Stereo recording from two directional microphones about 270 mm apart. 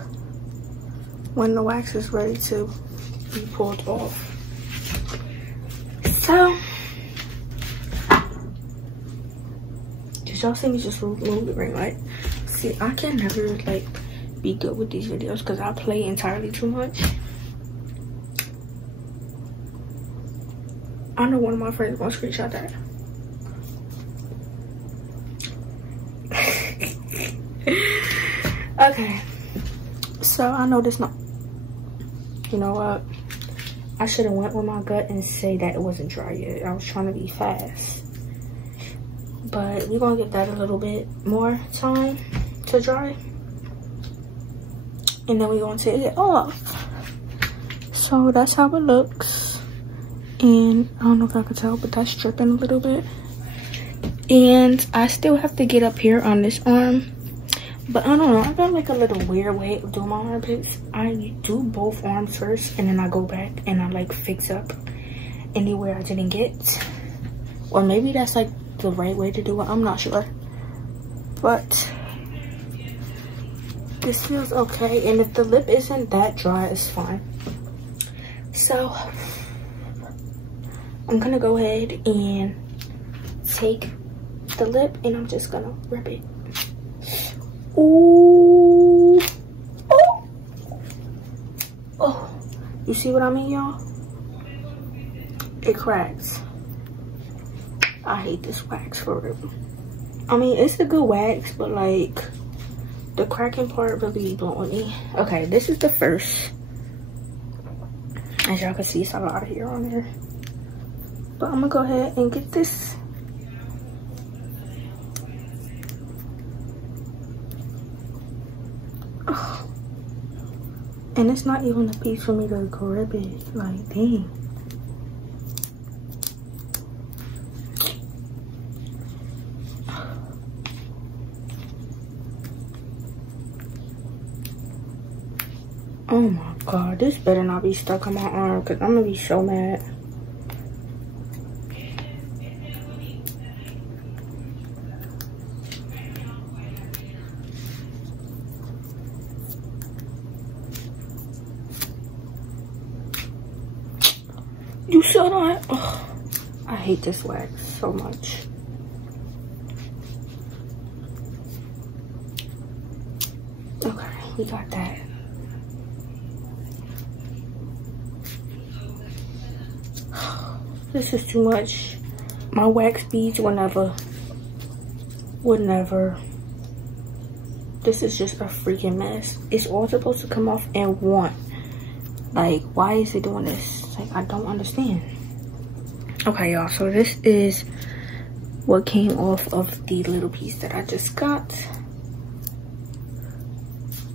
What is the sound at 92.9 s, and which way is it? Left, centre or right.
A woman's voice, centre.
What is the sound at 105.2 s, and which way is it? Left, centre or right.
Speech, centre.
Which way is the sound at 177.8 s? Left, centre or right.
Centre.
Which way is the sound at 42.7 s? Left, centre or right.
Centre.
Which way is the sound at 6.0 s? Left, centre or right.
Centre.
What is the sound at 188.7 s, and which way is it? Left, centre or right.
Speech, centre.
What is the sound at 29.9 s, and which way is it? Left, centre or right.
Speech, centre.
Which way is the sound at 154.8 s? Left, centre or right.
Centre.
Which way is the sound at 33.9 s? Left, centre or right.
Centre.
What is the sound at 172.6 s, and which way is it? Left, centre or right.
Speech, centre.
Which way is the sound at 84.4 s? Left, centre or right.
Centre.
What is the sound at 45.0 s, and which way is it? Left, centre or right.
Speech, centre.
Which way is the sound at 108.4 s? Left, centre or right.
Centre.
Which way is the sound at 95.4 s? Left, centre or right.
Centre.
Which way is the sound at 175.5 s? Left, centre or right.
Centre.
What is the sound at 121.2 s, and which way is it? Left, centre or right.
A woman's voice, centre.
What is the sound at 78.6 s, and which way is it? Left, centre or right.
A woman's voice, centre.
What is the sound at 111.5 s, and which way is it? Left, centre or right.
A woman's voice, centre.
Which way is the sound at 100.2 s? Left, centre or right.
Centre.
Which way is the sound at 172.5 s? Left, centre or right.
Centre.